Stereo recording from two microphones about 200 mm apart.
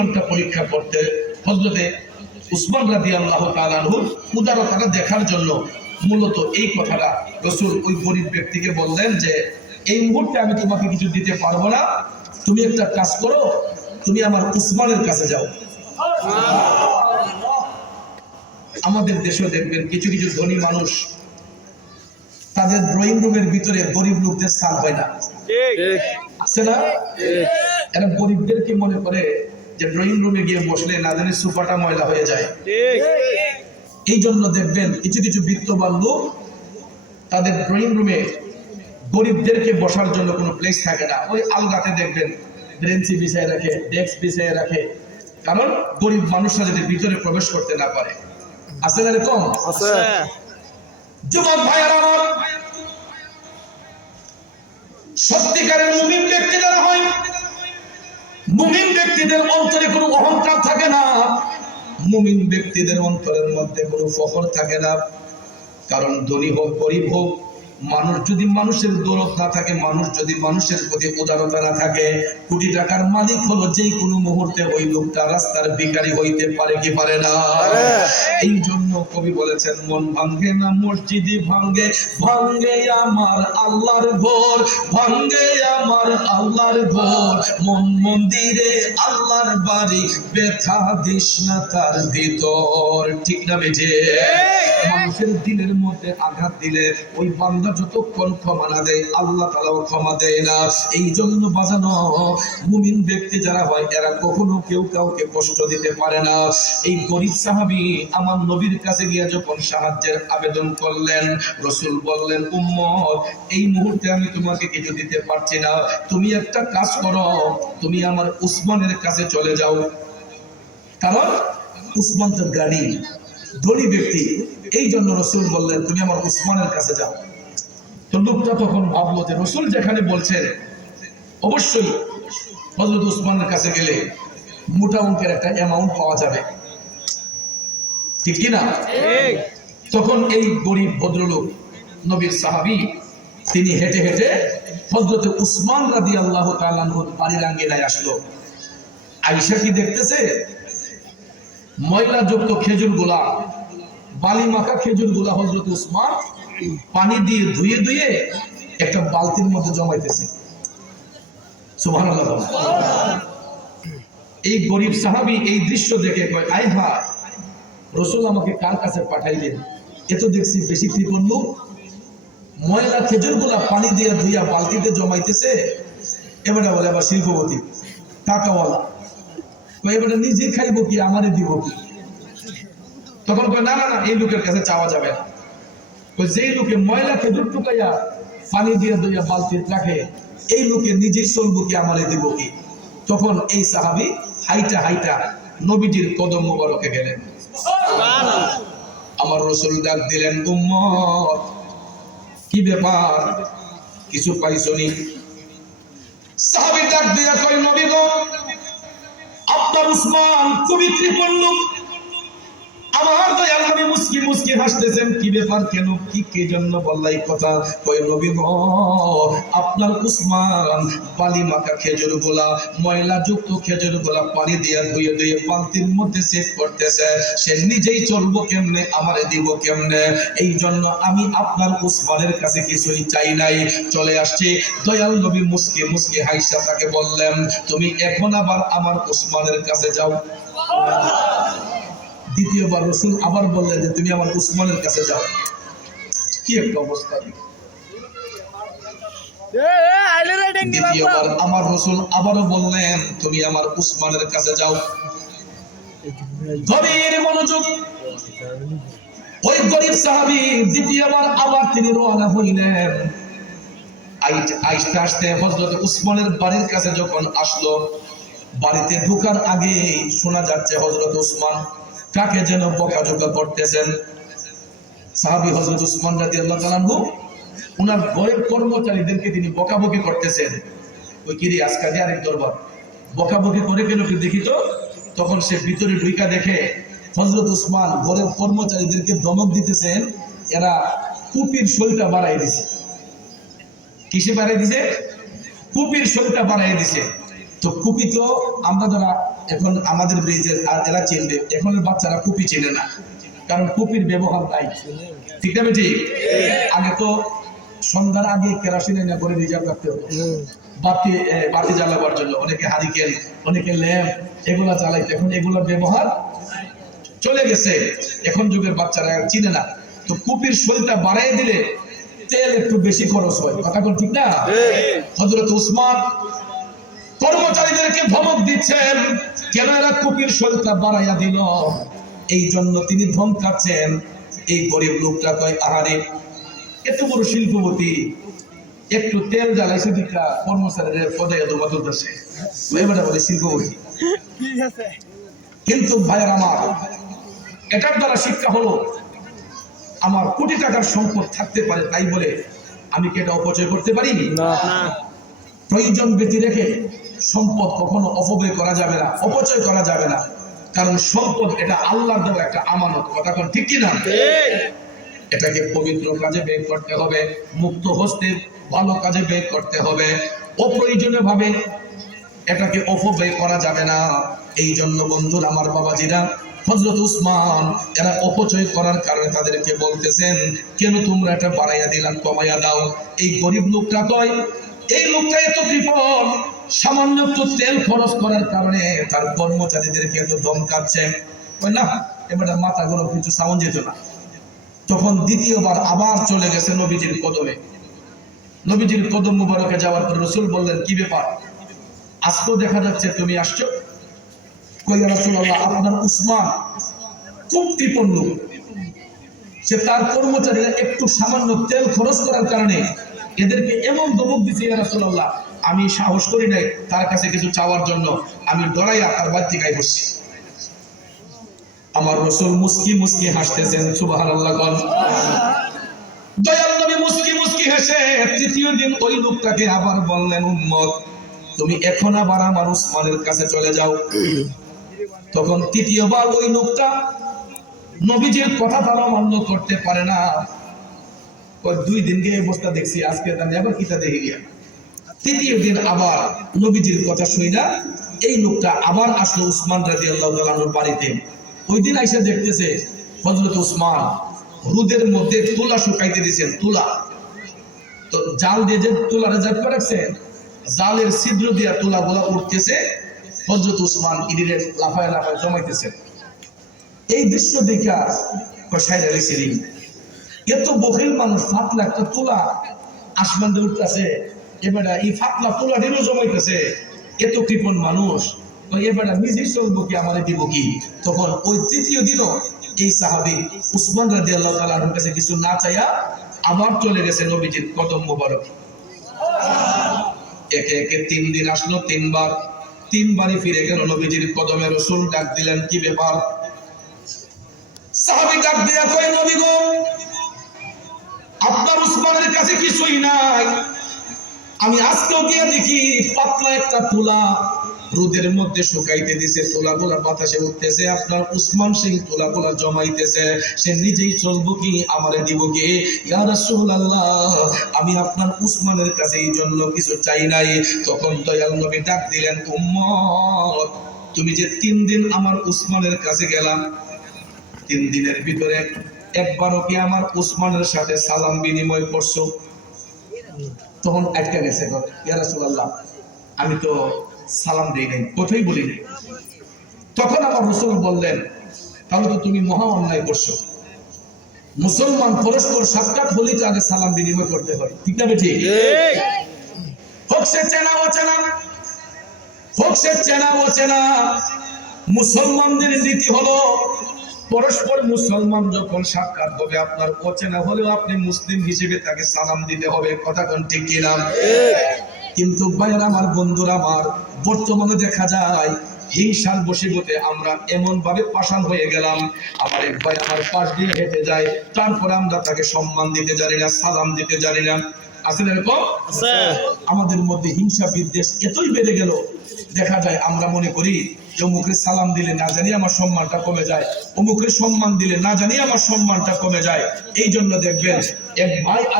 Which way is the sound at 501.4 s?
45° right (ahead or behind).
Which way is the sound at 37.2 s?
40° right (ahead or behind).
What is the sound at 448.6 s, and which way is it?
A man's voice, 45° right (ahead or behind).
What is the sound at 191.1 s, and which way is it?
Speech, 40° right (ahead or behind).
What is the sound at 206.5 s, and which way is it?
Speech, 40° right (ahead or behind).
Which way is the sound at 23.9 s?
40° right (ahead or behind).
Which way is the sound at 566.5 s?
40° right (ahead or behind).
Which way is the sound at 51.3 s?
45° right (ahead or behind).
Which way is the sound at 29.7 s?
45° right (ahead or behind).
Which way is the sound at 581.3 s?
40° right (ahead or behind).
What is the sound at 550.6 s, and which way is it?
Music, 40° right (ahead or behind).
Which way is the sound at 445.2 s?
40° right (ahead or behind).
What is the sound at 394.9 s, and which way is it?
A man's voice, 40° right (ahead or behind).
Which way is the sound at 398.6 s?
45° right (ahead or behind).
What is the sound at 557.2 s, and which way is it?
A man's voice, 45° right (ahead or behind).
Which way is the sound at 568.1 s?
45° right (ahead or behind).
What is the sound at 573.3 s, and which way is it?
A man's voice, 45° right (ahead or behind).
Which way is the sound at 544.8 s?
45° right (ahead or behind).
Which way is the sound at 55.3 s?
45° right (ahead or behind).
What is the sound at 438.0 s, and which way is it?
A man's voice, 40° right (ahead or behind).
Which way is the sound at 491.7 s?
45° right (ahead or behind).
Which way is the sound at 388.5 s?
45° right (ahead or behind).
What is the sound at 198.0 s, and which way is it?
Battle cry, 35° right (ahead or behind).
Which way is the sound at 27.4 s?
40° left (ahead or behind).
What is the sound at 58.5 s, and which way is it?
A man's voice, 40° right (ahead or behind).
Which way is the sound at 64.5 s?
40° right (ahead or behind).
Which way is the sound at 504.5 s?
45° right (ahead or behind).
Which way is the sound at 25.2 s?
20° right (ahead or behind).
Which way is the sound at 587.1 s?
40° right (ahead or behind).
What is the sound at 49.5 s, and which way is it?
A man's voice, 20° left (ahead or behind).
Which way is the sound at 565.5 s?
45° right (ahead or behind).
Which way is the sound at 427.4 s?
40° right (ahead or behind).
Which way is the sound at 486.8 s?
45° right (ahead or behind).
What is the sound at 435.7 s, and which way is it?
A man's voice, 40° right (ahead or behind).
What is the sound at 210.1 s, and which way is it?
A man's voice, 45° right (ahead or behind).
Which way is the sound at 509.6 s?
45° right (ahead or behind).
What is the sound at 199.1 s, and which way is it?
A man's voice, 45° right (ahead or behind).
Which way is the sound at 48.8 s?
45° right (ahead or behind).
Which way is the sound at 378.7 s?
45° right (ahead or behind).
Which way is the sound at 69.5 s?
40° right (ahead or behind).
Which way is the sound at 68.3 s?
45° right (ahead or behind).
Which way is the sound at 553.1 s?
45° right (ahead or behind).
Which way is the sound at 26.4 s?
45° right (ahead or behind).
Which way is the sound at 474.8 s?
45° right (ahead or behind).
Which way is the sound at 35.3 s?
40° right (ahead or behind).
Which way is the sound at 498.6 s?
45° right (ahead or behind).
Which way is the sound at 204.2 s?
40° right (ahead or behind).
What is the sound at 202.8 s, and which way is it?
A man's voice, 45° right (ahead or behind).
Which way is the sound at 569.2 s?
45° right (ahead or behind).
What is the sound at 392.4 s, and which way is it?
A man's voice, 45° right (ahead or behind).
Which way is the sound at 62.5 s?
40° right (ahead or behind).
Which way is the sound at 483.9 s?
40° right (ahead or behind).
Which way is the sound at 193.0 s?
40° right (ahead or behind).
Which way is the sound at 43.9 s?
40° right (ahead or behind).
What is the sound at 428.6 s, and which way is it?
A man's voice, 45° right (ahead or behind).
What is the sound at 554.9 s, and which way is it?
Music, 40° right (ahead or behind).